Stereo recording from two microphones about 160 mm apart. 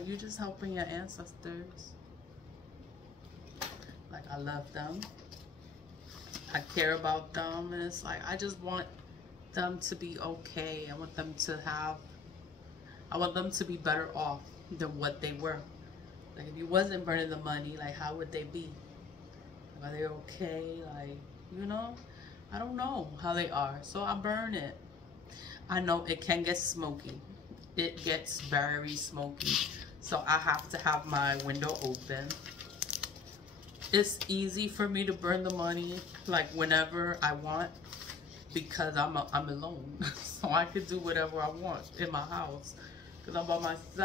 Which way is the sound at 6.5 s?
25° right (ahead or behind).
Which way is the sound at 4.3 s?
25° right (ahead or behind).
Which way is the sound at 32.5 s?
5° right (ahead or behind).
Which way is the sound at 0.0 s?
25° right (ahead or behind).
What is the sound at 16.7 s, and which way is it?
Speech, 25° right (ahead or behind).